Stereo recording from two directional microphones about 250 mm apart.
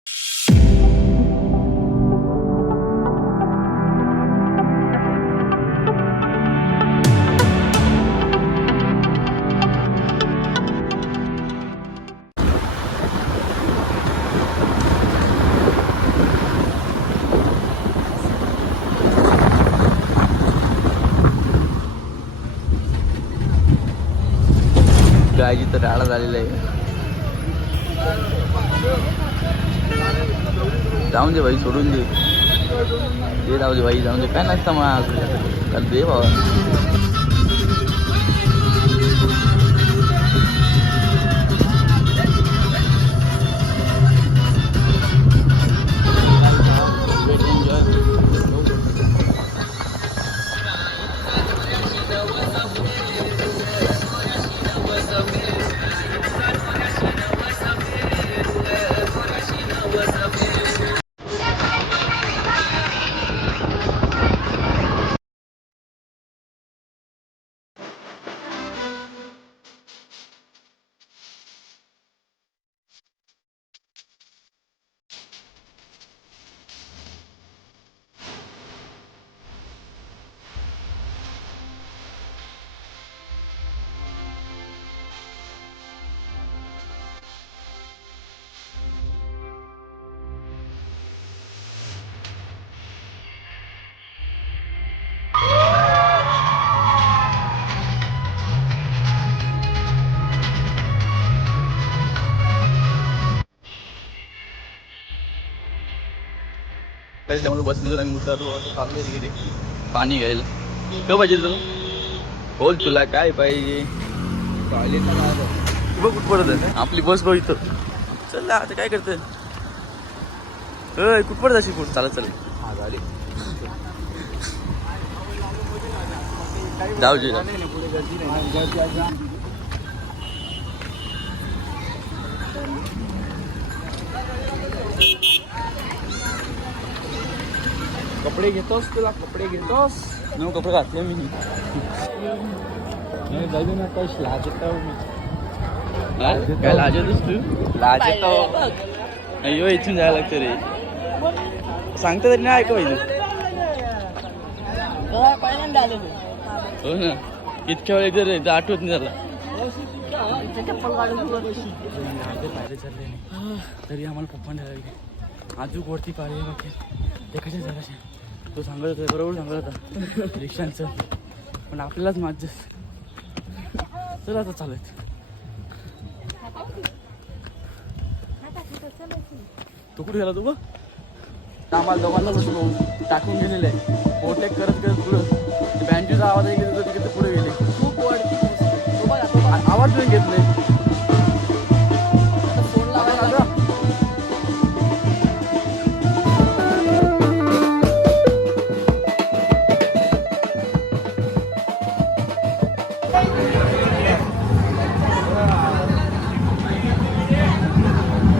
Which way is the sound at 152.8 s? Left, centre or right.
Centre.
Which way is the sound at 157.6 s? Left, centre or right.
Centre.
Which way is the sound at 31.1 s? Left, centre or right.
Centre.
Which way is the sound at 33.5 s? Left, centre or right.
Centre.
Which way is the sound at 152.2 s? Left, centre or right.
Centre.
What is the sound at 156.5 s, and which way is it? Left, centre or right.
Chatter, centre.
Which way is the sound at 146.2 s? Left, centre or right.
Centre.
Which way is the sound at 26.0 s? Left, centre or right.
Centre.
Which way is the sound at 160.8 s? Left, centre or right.
Centre.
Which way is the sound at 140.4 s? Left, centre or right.
Centre.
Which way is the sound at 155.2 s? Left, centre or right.
Centre.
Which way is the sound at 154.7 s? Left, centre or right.
Centre.